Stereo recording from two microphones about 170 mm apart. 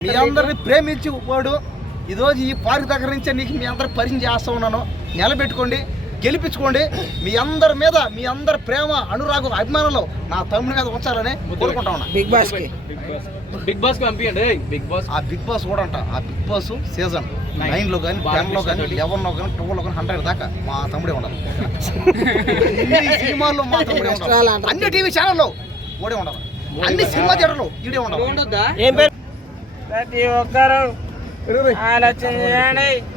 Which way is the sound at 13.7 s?
40° left (ahead or behind).